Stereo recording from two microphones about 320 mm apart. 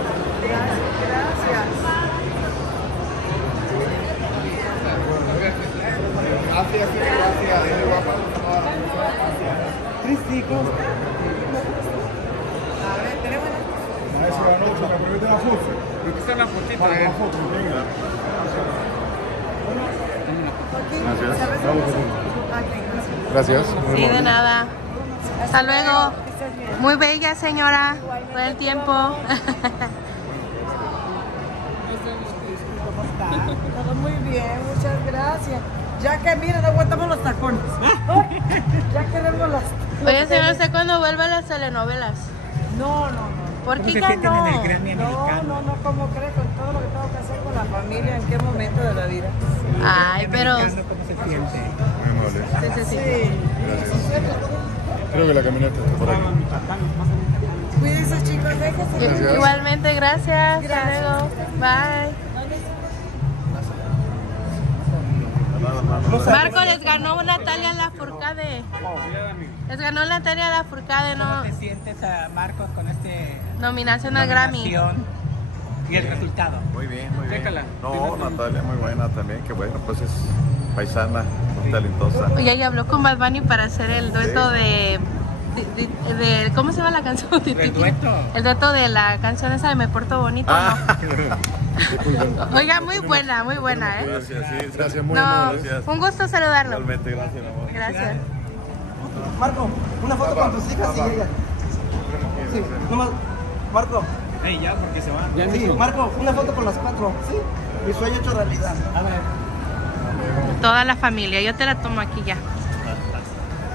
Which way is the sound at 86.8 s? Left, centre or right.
Left.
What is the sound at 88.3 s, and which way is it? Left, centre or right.
A woman's voice, centre.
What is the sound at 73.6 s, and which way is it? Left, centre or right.
A woman's voice, centre.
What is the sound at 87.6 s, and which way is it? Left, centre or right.
A man's voice, left.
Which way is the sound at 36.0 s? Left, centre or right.
Centre.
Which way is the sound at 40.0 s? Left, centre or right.
Centre.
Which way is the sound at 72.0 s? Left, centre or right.
Left.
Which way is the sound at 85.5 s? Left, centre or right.
Centre.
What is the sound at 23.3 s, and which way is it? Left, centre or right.
A woman's voice, centre.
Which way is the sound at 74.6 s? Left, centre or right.
Left.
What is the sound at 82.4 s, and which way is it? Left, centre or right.
A woman's voice, centre.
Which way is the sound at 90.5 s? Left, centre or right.
Centre.